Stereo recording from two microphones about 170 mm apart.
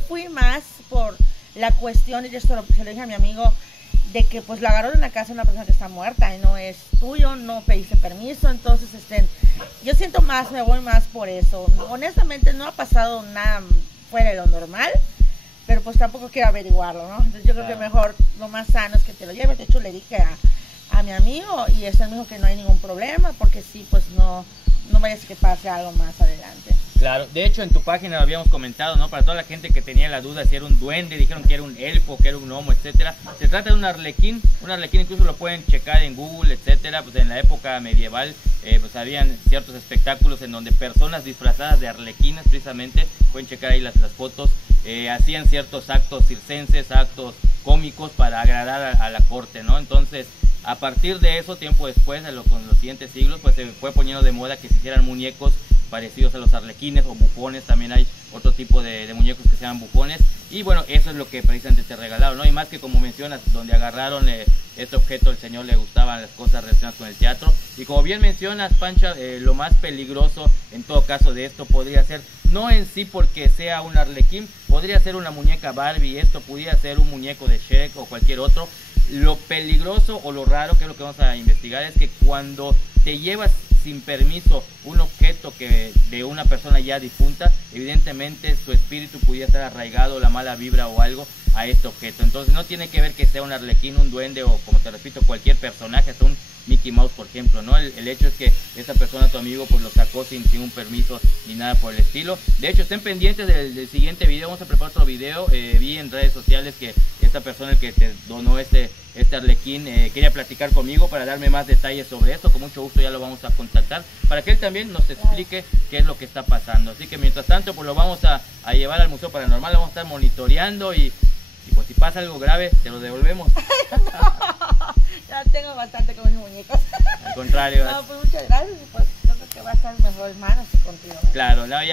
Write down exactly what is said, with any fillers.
Fui más por la cuestión, y esto lo, se lo dije a mi amigo, de que pues la agarró en la casa una persona que está muerta y no es tuyo, no pediste permiso. Entonces este, yo siento más, me voy más por eso. Honestamente no ha pasado nada fuera de lo normal, pero pues tampoco quiero averiguarlo, ¿no? Entonces yo creo claro. que mejor, lo más sano es que te lo lleves. De hecho le dije a, a mi amigo y ese me dijo que no hay ningún problema, porque sí, pues no, no vaya a ser que pase algo más adelante. Claro, de hecho en tu página lo habíamos comentado, ¿no? Para toda la gente que tenía la duda si era un duende, dijeron que era un elfo, que era un gnomo, etcétera. Se trata de un arlequín, un arlequín incluso lo pueden checar en Google, etcétera. Pues en la época medieval, eh, pues habían ciertos espectáculos en donde personas disfrazadas de arlequinas, precisamente, pueden checar ahí las, las fotos, eh, hacían ciertos actos circenses, actos cómicos para agradar a, a la corte, ¿no? Entonces, a partir de eso, tiempo después, en lo, con los siguientes siglos, pues se fue poniendo de moda que se hicieran muñecos parecidos a los arlequines o bufones. También hay otro tipo de, de muñecos que se llaman bufones, y bueno, eso es lo que precisamente te regalaron, ¿no? Y más que, como mencionas, donde agarraron eh, este objeto, el señor le gustaban las cosas relacionadas con el teatro, y como bien mencionas, Pancha, eh, lo más peligroso en todo caso de esto podría ser, no en sí porque sea un arlequín, podría ser una muñeca Barbie, esto pudiera ser un muñeco de Shrek o cualquier otro. Lo peligroso o lo raro, que es lo que vamos a investigar, es que cuando te llevas sin permiso un objeto que de una persona ya difunta, evidentemente su espíritu pudiera estar arraigado, la mala vibra o algo a este objeto. Entonces no tiene que ver que sea un arlequín, un duende o, como te repito, cualquier personaje, hasta un Mickey Mouse, por ejemplo, ¿no? El, el hecho es que esta persona, tu amigo, pues lo sacó sin, sin un permiso ni nada por el estilo. De hecho, estén pendientes del, del siguiente video, vamos a preparar otro video. Eh, vi en redes sociales que esta persona, el que te donó este, este arlequín, eh, quería platicar conmigo para darme más detalles sobre esto. Con mucho gusto ya lo vamos a contactar para que él también nos explique qué es lo que está pasando. Así que mientras tanto, pues lo vamos a, a llevar al Museo Paranormal, lo vamos a estar monitoreando y... Y pues si pasa algo grave, te lo devolvemos. No, ya tengo bastante con mis muñecos. Al contrario. No, pues muchas gracias y pues creo que va a estar mejor, hermano, contigo. Claro, la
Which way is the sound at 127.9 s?
15° left (ahead or behind).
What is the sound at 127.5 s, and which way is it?
Speech, 5° right (ahead or behind).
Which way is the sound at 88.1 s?
10° right (ahead or behind).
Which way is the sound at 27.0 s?
30° right (ahead or behind).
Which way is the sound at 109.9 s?
5° right (ahead or behind).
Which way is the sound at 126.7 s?
15° left (ahead or behind).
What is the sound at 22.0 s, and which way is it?
Speech, 5° left (ahead or behind).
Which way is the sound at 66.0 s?
10° right (ahead or behind).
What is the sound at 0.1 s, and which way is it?
Speech, centre (ahead or behind).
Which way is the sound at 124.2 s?
15° left (ahead or behind).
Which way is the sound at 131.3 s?
5° right (ahead or behind).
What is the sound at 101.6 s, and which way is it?
Speech, 10° right (ahead or behind).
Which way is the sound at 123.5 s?
15° left (ahead or behind).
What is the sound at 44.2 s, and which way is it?
Hum, 5° right (ahead or behind).